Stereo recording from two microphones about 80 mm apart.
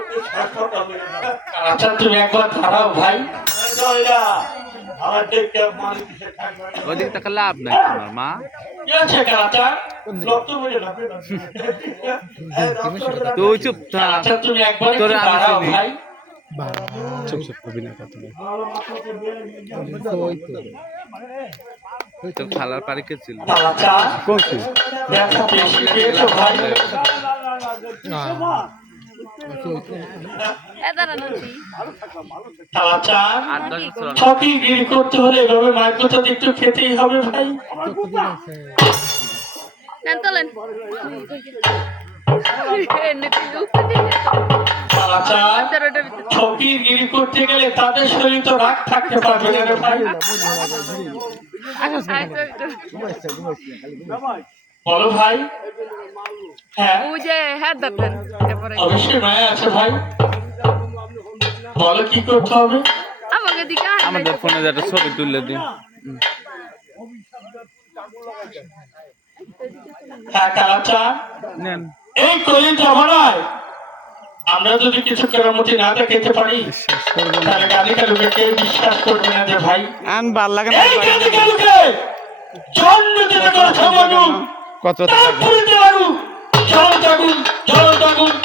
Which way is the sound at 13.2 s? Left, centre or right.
Left.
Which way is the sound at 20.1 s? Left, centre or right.
Right.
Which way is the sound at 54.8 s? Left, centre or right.
Left.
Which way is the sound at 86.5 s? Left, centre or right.
Left.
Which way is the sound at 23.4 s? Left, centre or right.
Left.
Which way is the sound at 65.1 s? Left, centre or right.
Left.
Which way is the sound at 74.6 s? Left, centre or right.
Centre.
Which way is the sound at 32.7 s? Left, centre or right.
Left.